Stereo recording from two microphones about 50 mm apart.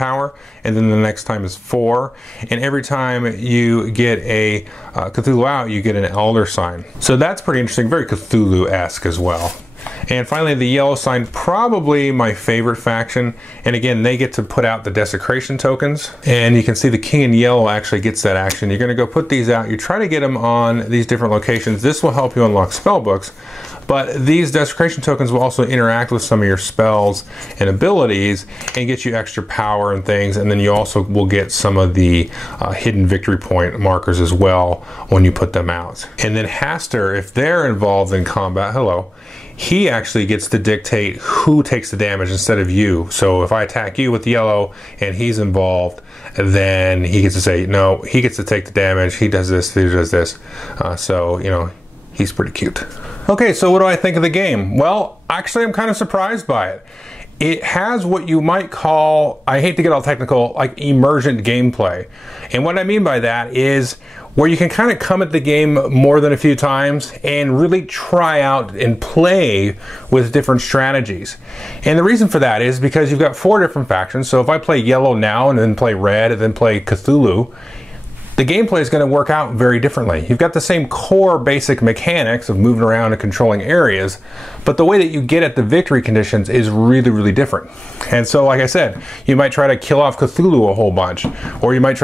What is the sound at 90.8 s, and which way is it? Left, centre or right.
Speech, left.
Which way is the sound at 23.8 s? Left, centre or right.
Centre.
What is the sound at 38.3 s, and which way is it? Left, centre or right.
Speech, centre.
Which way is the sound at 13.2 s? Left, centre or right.
Left.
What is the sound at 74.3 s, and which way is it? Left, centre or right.
Speech, centre.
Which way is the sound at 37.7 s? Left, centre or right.
Centre.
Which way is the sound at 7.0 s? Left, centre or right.
Centre.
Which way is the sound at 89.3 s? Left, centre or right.
Centre.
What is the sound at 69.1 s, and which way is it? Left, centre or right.
Speech, centre.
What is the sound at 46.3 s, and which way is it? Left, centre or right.
Speech, centre.